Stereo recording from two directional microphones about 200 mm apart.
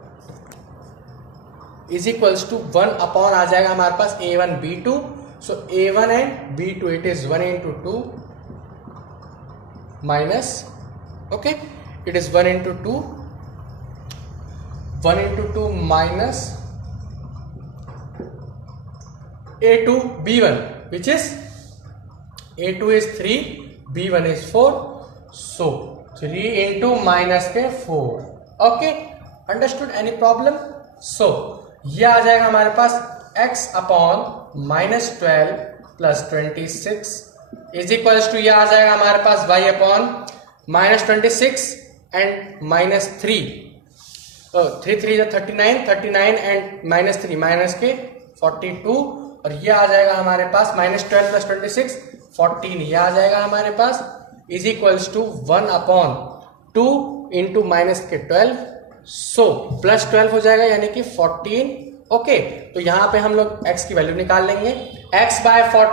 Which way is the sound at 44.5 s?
60° right (ahead or behind).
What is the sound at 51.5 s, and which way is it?
Speech, 60° right (ahead or behind).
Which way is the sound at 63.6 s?
60° right (ahead or behind).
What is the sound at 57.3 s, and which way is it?
Speech, 55° right (ahead or behind).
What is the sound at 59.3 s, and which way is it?
Speech, 55° right (ahead or behind).